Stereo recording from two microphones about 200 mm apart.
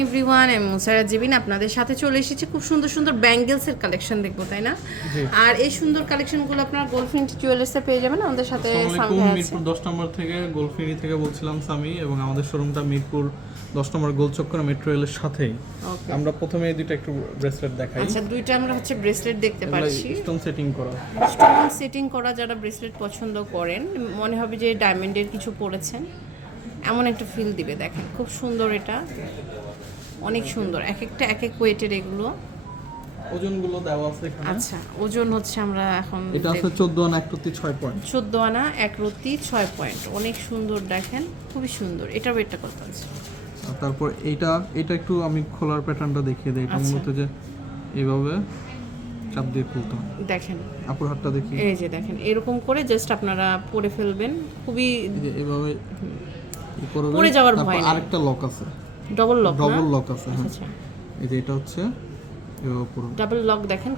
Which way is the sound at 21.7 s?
40° right (ahead or behind).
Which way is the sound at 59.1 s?
35° right (ahead or behind).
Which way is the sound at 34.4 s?
55° right (ahead or behind).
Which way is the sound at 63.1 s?
35° right (ahead or behind).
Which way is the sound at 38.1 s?
35° right (ahead or behind).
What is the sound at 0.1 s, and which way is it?
A woman's voice, 55° right (ahead or behind).